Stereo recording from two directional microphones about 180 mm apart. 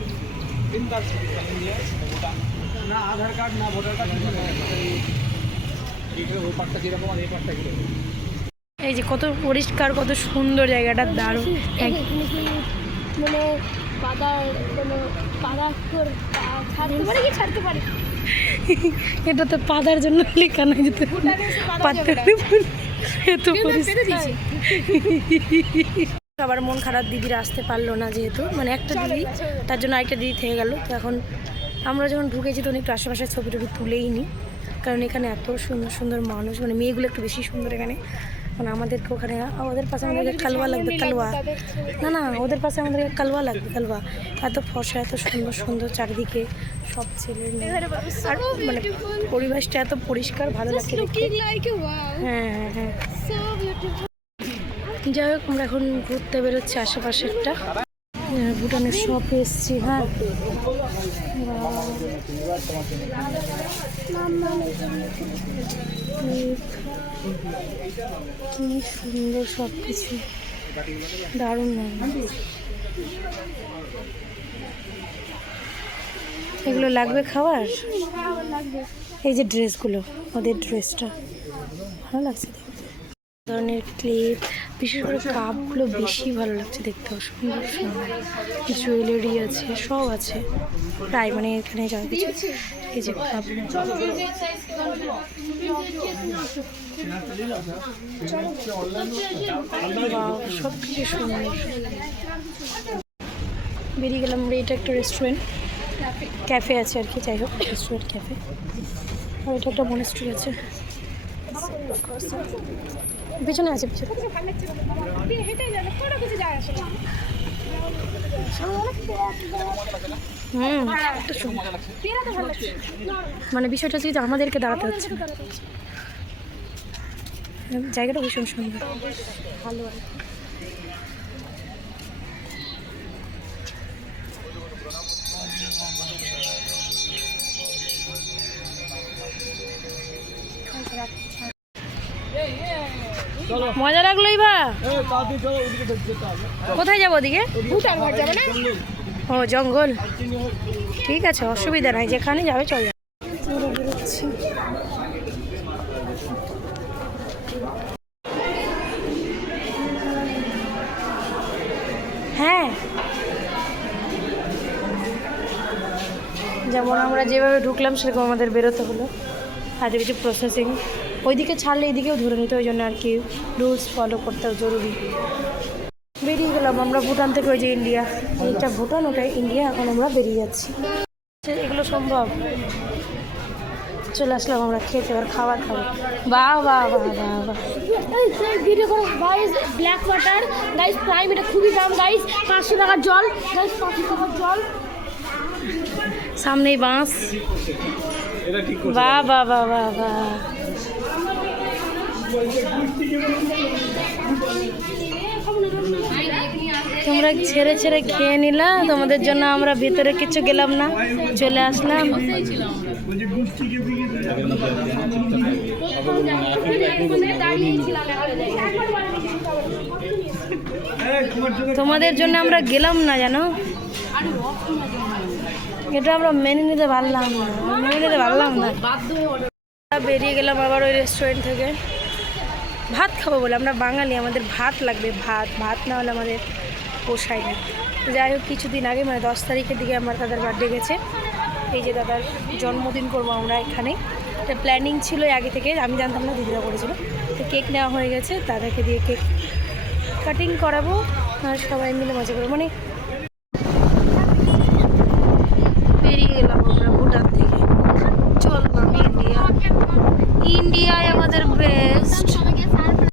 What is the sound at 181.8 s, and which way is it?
Speech, 15° right (ahead or behind).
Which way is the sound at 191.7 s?
25° right (ahead or behind).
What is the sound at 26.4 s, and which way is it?
A woman's voice, 15° right (ahead or behind).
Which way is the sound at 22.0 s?
15° left (ahead or behind).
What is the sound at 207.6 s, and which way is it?
A woman's voice, 10° left (ahead or behind).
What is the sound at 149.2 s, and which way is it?
Speech, 15° left (ahead or behind).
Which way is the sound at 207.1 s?
20° left (ahead or behind).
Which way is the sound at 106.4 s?
15° left (ahead or behind).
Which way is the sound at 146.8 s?
Centre (ahead or behind).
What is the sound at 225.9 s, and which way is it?
Speech, 15° left (ahead or behind).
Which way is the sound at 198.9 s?
5° left (ahead or behind).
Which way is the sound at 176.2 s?
15° left (ahead or behind).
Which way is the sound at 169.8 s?
5° left (ahead or behind).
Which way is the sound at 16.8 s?
40° left (ahead or behind).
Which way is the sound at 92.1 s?
20° left (ahead or behind).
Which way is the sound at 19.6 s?
30° left (ahead or behind).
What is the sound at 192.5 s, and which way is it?
Speech, 35° right (ahead or behind).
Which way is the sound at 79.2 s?
15° left (ahead or behind).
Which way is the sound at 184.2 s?
20° left (ahead or behind).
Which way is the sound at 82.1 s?
10° right (ahead or behind).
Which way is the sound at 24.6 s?
Centre (ahead or behind).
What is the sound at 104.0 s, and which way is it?
Speech, 15° left (ahead or behind).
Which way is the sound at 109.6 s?
25° left (ahead or behind).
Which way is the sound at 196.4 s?
10° left (ahead or behind).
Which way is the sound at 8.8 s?
Centre (ahead or behind).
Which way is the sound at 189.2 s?
20° right (ahead or behind).